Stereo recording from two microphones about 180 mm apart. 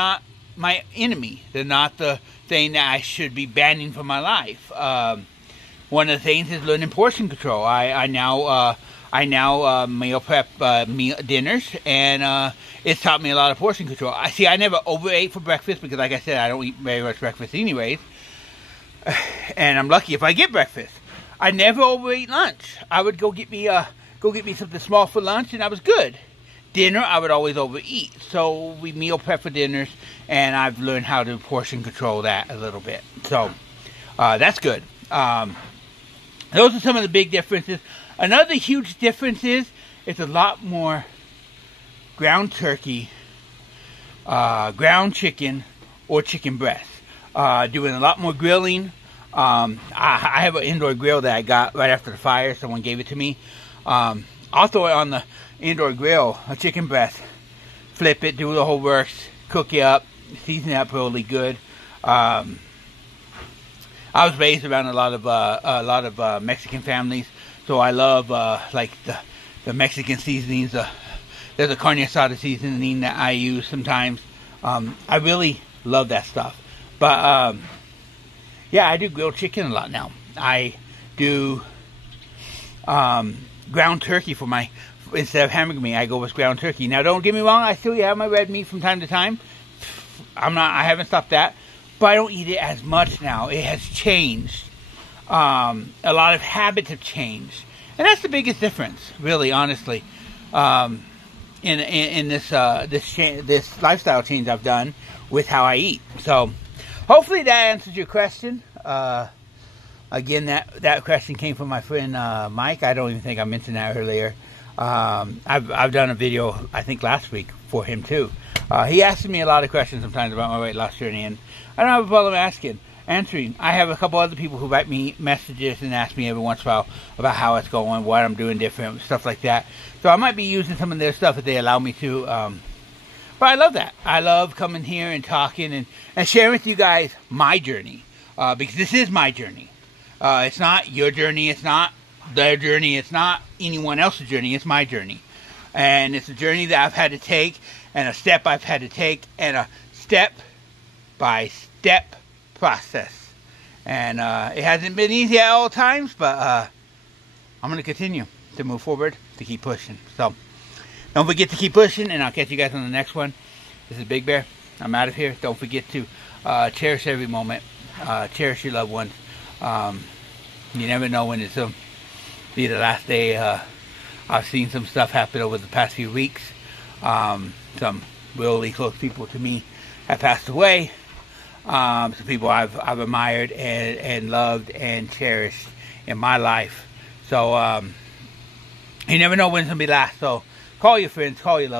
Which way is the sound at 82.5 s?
15° right (ahead or behind).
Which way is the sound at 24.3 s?
15° right (ahead or behind).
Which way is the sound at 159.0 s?
5° right (ahead or behind).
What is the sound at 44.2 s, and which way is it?
A man's voice, 10° right (ahead or behind).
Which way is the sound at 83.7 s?
10° right (ahead or behind).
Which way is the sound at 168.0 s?
5° right (ahead or behind).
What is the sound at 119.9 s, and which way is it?
Speech, 10° right (ahead or behind).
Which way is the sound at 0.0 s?
Centre (ahead or behind).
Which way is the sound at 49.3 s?
15° right (ahead or behind).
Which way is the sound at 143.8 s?
5° right (ahead or behind).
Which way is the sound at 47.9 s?
10° right (ahead or behind).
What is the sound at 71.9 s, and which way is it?
Speech, centre (ahead or behind).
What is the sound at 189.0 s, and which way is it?
Speech, 5° right (ahead or behind).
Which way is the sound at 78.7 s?
15° right (ahead or behind).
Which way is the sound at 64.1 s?
5° right (ahead or behind).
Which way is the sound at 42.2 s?
15° right (ahead or behind).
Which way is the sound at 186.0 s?
5° right (ahead or behind).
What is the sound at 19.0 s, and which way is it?
A man's voice, 5° right (ahead or behind).